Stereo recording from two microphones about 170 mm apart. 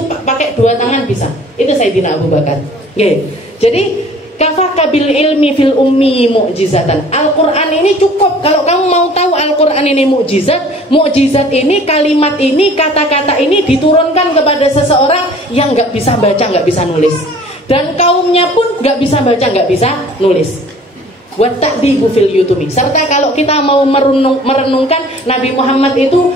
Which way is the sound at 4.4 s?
40° left (ahead or behind).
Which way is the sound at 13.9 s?
35° left (ahead or behind).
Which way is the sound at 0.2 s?
45° left (ahead or behind).